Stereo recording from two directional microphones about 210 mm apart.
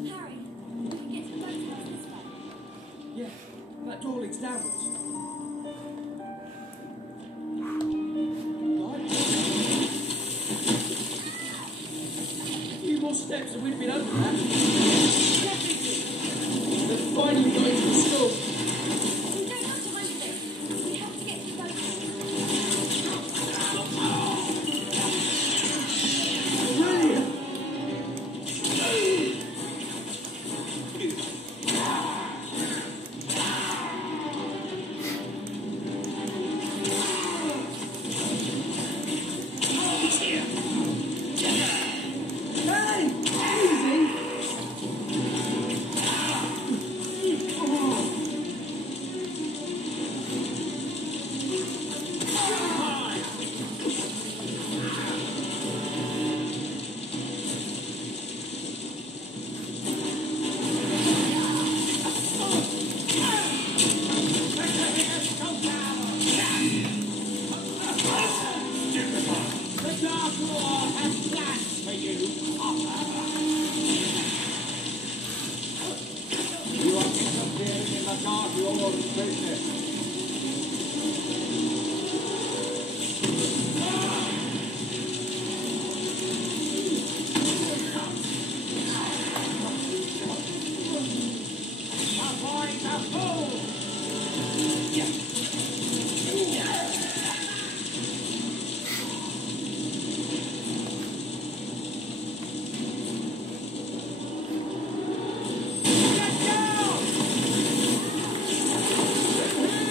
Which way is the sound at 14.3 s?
30° left (ahead or behind).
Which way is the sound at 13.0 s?
5° right (ahead or behind).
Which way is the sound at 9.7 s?
30° left (ahead or behind).